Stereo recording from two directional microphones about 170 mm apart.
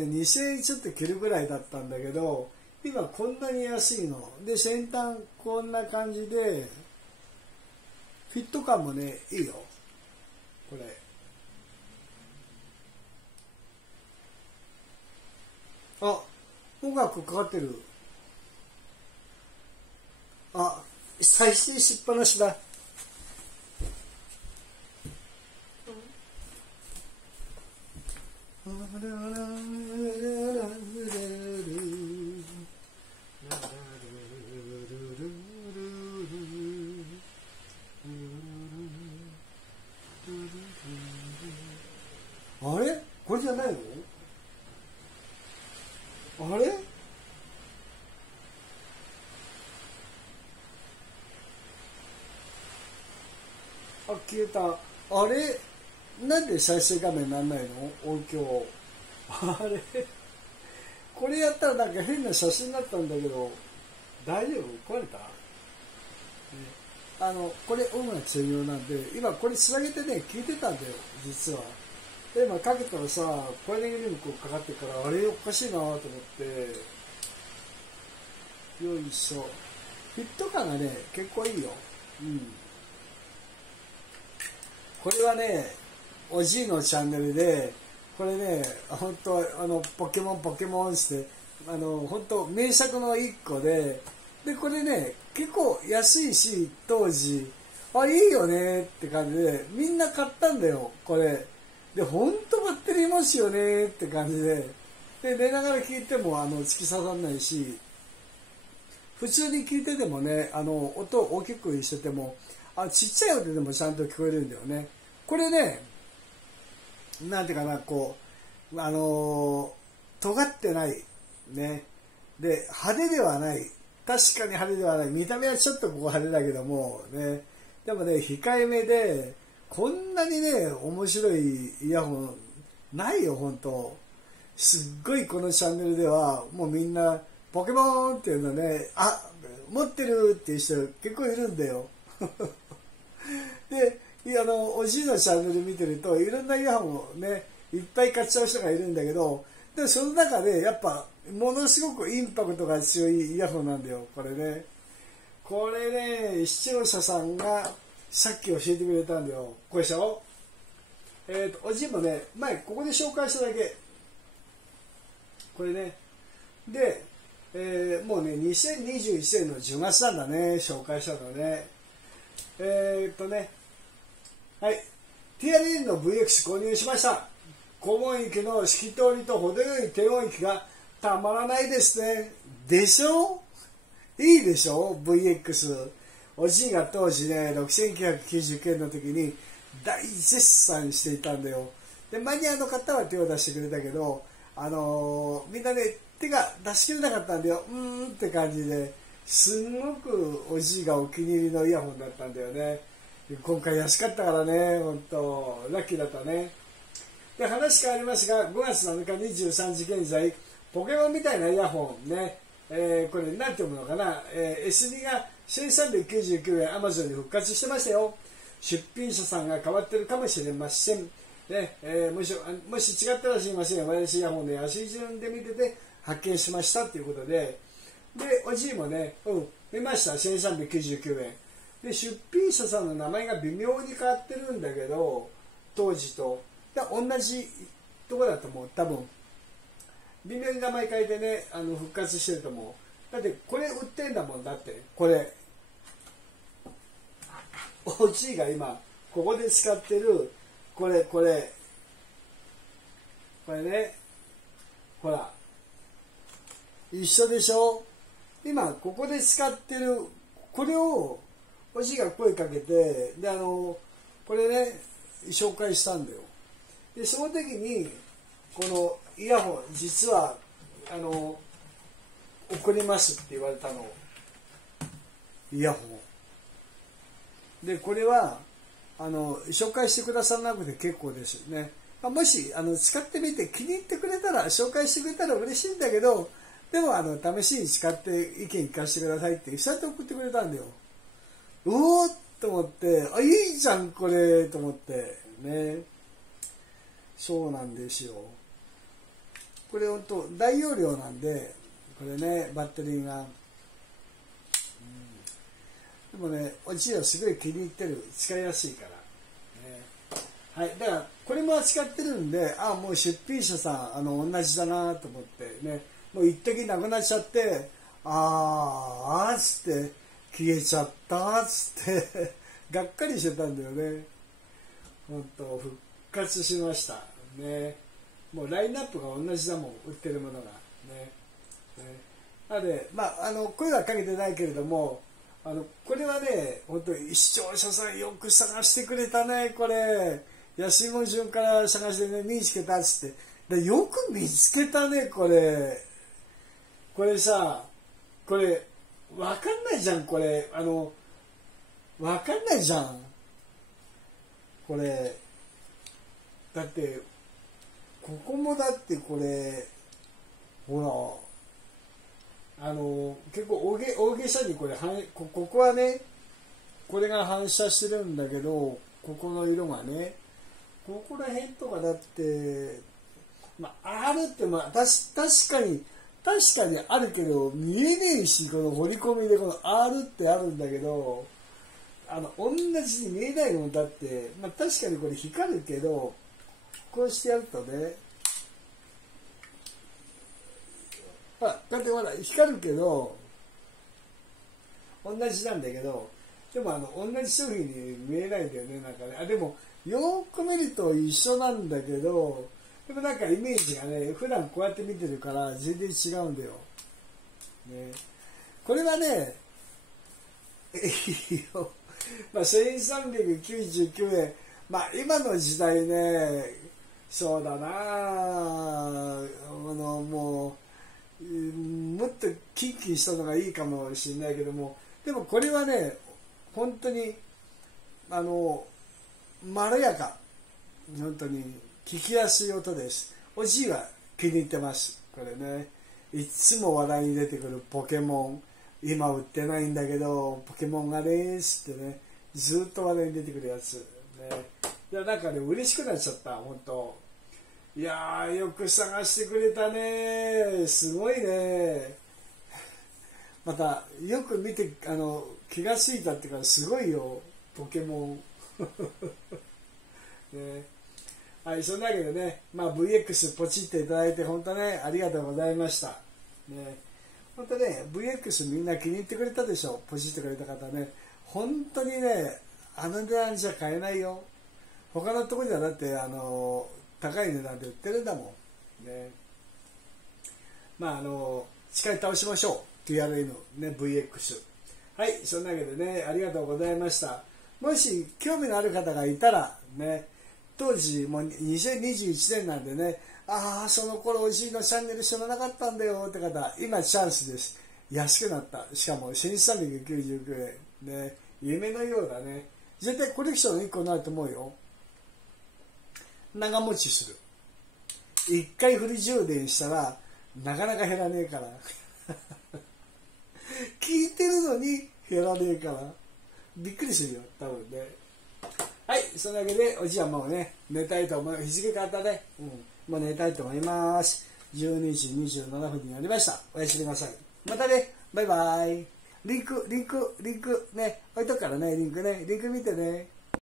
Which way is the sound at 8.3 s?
25° left (ahead or behind).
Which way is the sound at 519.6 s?
5° left (ahead or behind).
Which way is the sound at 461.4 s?
5° left (ahead or behind).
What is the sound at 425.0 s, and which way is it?
Speech, 20° left (ahead or behind).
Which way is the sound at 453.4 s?
20° left (ahead or behind).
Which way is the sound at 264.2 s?
20° left (ahead or behind).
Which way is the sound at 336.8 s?
20° left (ahead or behind).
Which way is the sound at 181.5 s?
20° left (ahead or behind).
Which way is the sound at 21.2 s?
25° left (ahead or behind).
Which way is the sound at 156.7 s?
20° left (ahead or behind).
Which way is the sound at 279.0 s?
20° left (ahead or behind).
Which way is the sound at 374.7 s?
20° left (ahead or behind).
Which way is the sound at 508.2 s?
20° left (ahead or behind).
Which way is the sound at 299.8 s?
20° left (ahead or behind).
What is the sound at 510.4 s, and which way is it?
Speech, 20° left (ahead or behind).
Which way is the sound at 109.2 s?
20° left (ahead or behind).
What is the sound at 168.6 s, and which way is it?
Speech, 10° left (ahead or behind).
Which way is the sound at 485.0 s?
10° left (ahead or behind).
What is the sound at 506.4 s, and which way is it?
Speech, 20° left (ahead or behind).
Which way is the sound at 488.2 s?
20° left (ahead or behind).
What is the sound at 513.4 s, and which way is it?
Speech, 15° left (ahead or behind).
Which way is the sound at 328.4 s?
10° left (ahead or behind).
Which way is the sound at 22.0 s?
Centre (ahead or behind).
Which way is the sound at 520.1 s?
20° left (ahead or behind).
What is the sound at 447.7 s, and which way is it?
Speech, 5° left (ahead or behind).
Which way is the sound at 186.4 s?
15° left (ahead or behind).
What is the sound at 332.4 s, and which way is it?
Speech, 10° left (ahead or behind).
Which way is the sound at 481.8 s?
20° left (ahead or behind).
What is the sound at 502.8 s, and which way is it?
Speech, 20° left (ahead or behind).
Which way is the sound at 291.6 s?
20° left (ahead or behind).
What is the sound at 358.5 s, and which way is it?
A man's voice, 20° left (ahead or behind).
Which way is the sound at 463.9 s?
20° left (ahead or behind).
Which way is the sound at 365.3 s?
20° left (ahead or behind).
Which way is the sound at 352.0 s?
25° left (ahead or behind).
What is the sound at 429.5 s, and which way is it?
Speech, 20° left (ahead or behind).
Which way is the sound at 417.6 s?
15° left (ahead or behind).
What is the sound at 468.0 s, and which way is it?
Speech, 20° left (ahead or behind).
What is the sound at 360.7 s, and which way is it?
A man's voice, 25° left (ahead or behind).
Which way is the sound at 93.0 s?
20° left (ahead or behind).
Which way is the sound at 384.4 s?
20° left (ahead or behind).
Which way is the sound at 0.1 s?
20° left (ahead or behind).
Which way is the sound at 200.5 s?
20° left (ahead or behind).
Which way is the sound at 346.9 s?
5° left (ahead or behind).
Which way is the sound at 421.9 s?
20° left (ahead or behind).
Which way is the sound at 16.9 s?
20° left (ahead or behind).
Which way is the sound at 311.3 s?
15° left (ahead or behind).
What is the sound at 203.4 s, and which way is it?
Speech, 20° left (ahead or behind).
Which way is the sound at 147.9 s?
20° left (ahead or behind).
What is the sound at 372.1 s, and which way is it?
Speech, 20° left (ahead or behind).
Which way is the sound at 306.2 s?
20° left (ahead or behind).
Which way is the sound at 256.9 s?
25° left (ahead or behind).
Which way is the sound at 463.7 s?
15° left (ahead or behind).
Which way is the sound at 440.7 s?
20° left (ahead or behind).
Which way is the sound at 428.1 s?
20° left (ahead or behind).